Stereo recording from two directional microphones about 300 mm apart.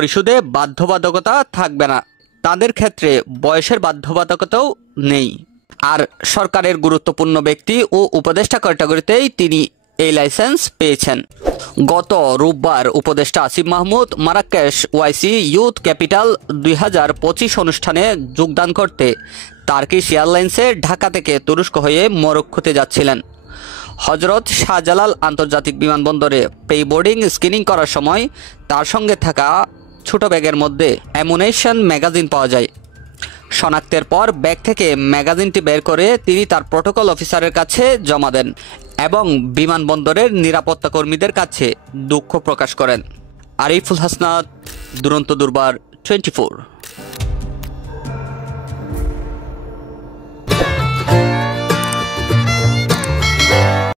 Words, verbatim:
পরিশোধে বাধ্যবাধকতা থাকবে না, তাদের ক্ষেত্রে বয়সের বাধ্যবাধকতাও নেই। আর সরকারের গুরুত্বপূর্ণ ব্যক্তি ও উপদেষ্টা ক্যাটাগরিতেই তিনি এই লাইসেন্স পেয়েছেন। গত রোববার উপদেষ্টা আসিফ মাহমুদ মারাকেশ ওয়াইসি ইউথ ক্যাপিটাল দুই হাজার পঁচিশ অনুষ্ঠানে যোগদান করতে টার্কিশ এয়ারলাইন্সে ঢাকা থেকে তুরস্ক হয়ে মরক্কোতে যাচ্ছিলেন। হজরত শাহজালাল আন্তর্জাতিক বিমানবন্দরে প্রি বোর্ডিং স্ক্রিনিং করার সময় তার সঙ্গে থাকা ছোট ব্যাগের মধ্যে অ্যামুনেশন ম্যাগাজিন পাওয়া যায়। শনাক্তের পর ব্যাগ থেকে ম্যাগাজিনটি বের করে তিনি তার প্রোটোকল অফিসারের কাছে জমা দেন এবং বিমানবন্দরের নিরাপত্তা কর্মীদের কাছে দুঃখ প্রকাশ করেন। আরিফুল হাসনাত, দুরন্ত দুর্বার টোয়েন্টি ফোর।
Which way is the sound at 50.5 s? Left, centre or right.
Centre.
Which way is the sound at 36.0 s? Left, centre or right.
Right.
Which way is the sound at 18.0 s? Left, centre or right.
Right.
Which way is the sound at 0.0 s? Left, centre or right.
Right.